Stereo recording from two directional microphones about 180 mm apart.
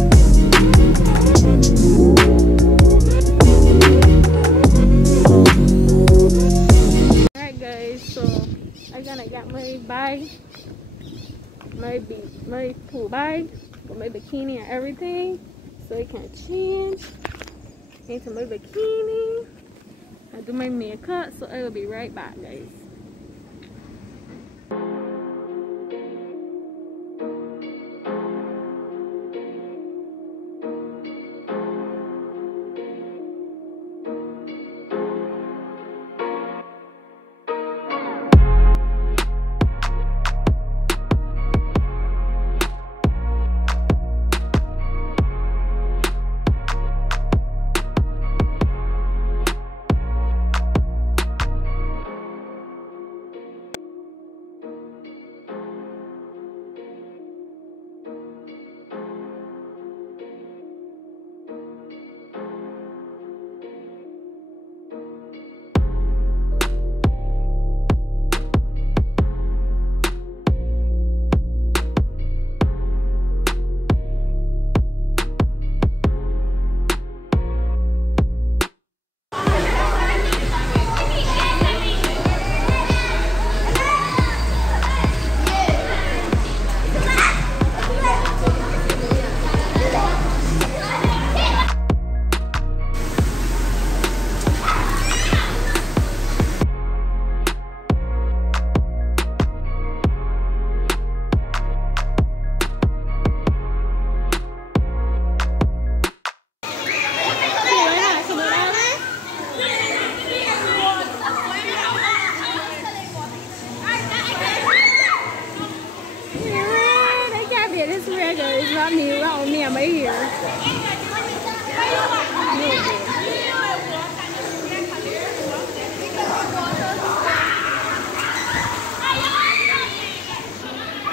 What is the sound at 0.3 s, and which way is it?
Music, centre (ahead or behind).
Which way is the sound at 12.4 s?
15° right (ahead or behind).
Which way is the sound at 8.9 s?
15° right (ahead or behind).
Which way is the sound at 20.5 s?
10° right (ahead or behind).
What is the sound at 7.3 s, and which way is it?
Music, 10° right (ahead or behind).